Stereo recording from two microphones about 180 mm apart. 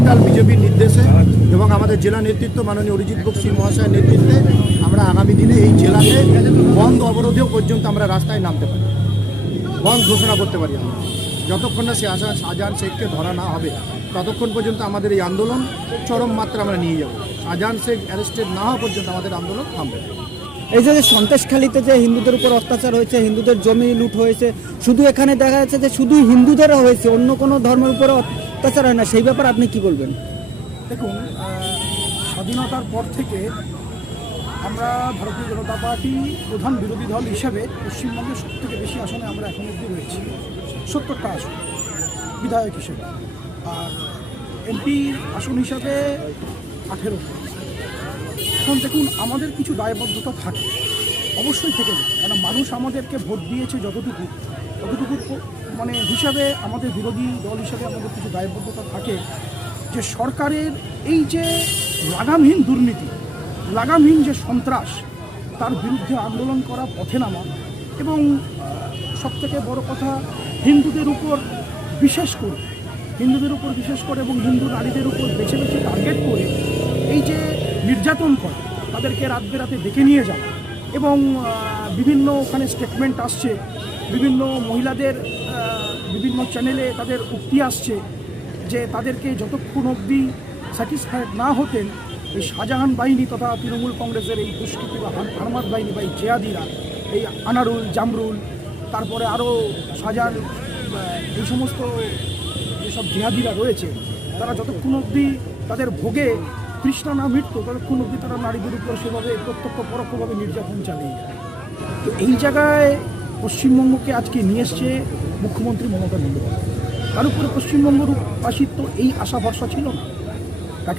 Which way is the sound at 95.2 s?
Centre (ahead or behind).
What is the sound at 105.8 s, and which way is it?
Speech, 5° right (ahead or behind).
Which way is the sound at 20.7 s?
55° right (ahead or behind).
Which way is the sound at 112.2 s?
5° right (ahead or behind).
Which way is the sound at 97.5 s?
5° right (ahead or behind).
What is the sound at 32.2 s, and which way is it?
Vehicle, centre (ahead or behind).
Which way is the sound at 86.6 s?
5° right (ahead or behind).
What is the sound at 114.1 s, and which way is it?
Speech, 5° right (ahead or behind).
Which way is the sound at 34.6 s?
Centre (ahead or behind).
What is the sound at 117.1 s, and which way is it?
Speech, 10° right (ahead or behind).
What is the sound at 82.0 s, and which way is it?
Speech, 10° right (ahead or behind).